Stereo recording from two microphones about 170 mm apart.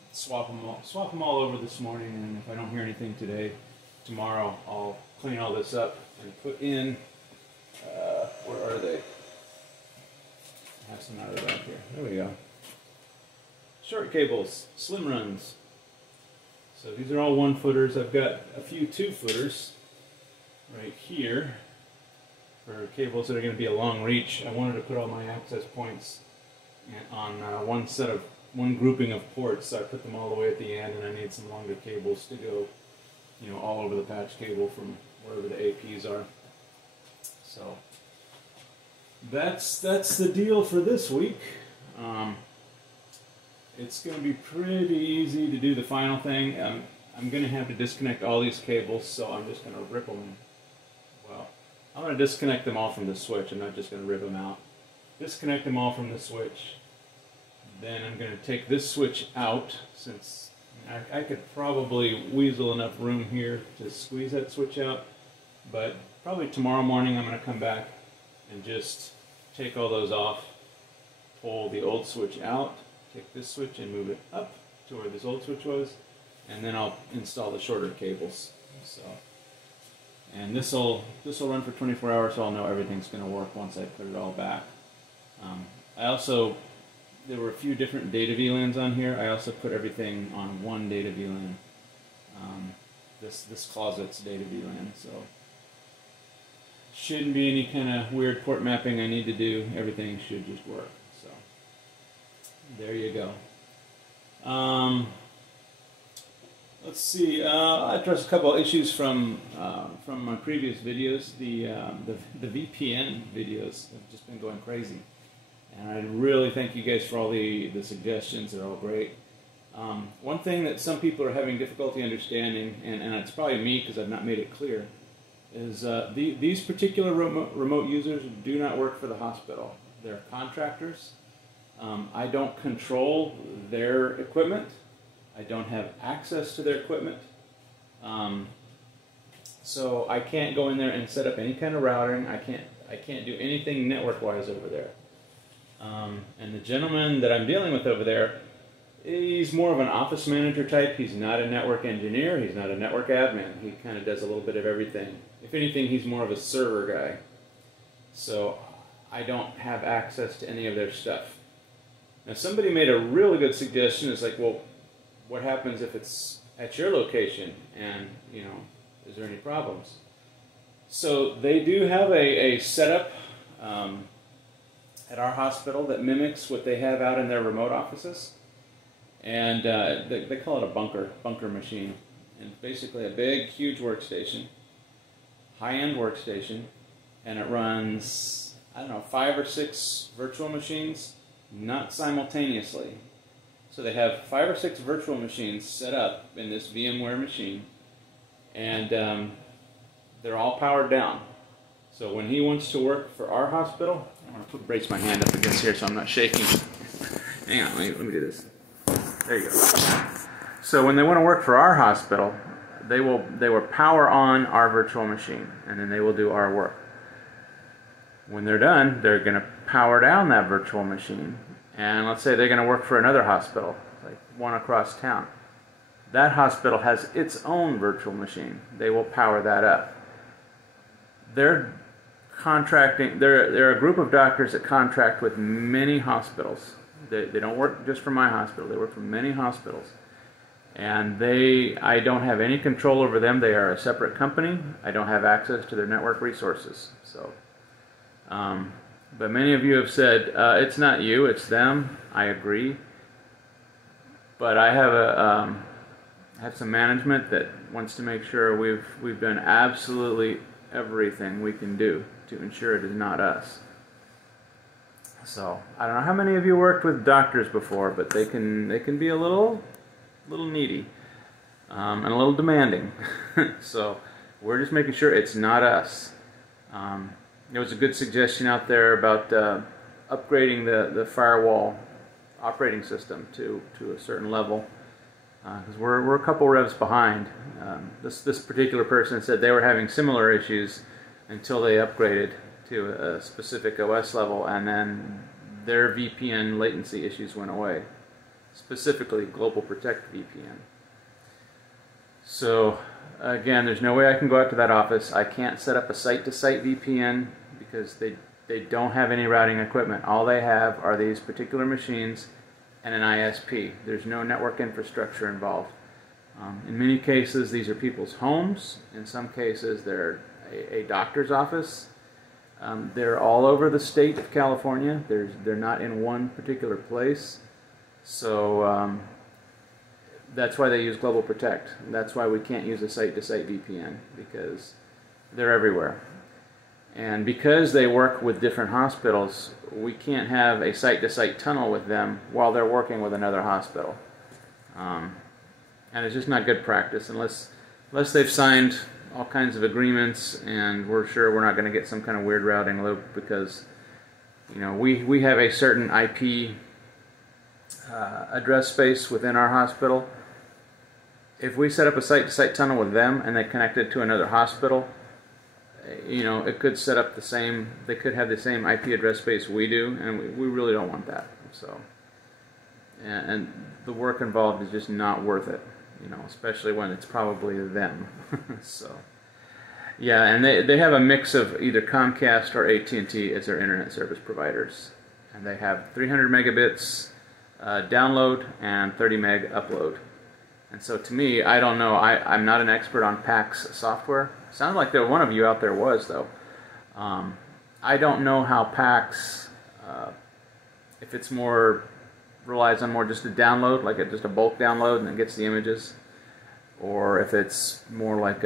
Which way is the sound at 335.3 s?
15° right (ahead or behind).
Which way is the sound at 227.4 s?
10° right (ahead or behind).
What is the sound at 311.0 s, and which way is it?
Speech, 20° right (ahead or behind).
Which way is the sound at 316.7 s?
20° right (ahead or behind).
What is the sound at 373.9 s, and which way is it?
Speech, 5° right (ahead or behind).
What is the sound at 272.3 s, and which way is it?
Speech, 15° right (ahead or behind).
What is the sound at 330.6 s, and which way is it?
Speech, 20° right (ahead or behind).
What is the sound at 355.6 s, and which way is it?
Speech, 15° right (ahead or behind).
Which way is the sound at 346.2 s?
25° right (ahead or behind).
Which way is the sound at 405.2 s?
20° right (ahead or behind).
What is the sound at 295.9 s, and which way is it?
Speech, 25° right (ahead or behind).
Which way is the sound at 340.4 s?
20° right (ahead or behind).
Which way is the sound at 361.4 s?
15° right (ahead or behind).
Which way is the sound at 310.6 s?
5° right (ahead or behind).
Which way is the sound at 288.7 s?
10° right (ahead or behind).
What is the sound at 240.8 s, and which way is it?
Speech, 5° right (ahead or behind).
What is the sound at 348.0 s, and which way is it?
Speech, 20° right (ahead or behind).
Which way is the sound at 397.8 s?
20° right (ahead or behind).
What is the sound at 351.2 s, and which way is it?
Speech, 15° right (ahead or behind).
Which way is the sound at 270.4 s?
20° right (ahead or behind).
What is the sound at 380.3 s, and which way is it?
Speech, 25° right (ahead or behind).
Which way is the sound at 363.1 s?
15° right (ahead or behind).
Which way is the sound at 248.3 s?
5° right (ahead or behind).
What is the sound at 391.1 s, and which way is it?
Speech, 20° right (ahead or behind).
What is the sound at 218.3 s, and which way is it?
Speech, 10° right (ahead or behind).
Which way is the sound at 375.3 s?
5° right (ahead or behind).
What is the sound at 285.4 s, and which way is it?
Speech, 5° right (ahead or behind).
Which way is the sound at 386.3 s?
20° right (ahead or behind).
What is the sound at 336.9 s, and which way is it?
Speech, 10° right (ahead or behind).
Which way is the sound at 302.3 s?
20° right (ahead or behind).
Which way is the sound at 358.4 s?
20° right (ahead or behind).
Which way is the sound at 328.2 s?
20° right (ahead or behind).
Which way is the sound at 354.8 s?
20° right (ahead or behind).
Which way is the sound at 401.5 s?
10° right (ahead or behind).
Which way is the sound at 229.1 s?
10° right (ahead or behind).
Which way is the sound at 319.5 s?
10° right (ahead or behind).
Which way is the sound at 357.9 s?
10° right (ahead or behind).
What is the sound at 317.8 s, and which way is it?
Speech, 20° right (ahead or behind).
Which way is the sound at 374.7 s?
25° right (ahead or behind).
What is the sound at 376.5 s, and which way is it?
Speech, 20° right (ahead or behind).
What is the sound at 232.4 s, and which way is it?
Speech, 10° right (ahead or behind).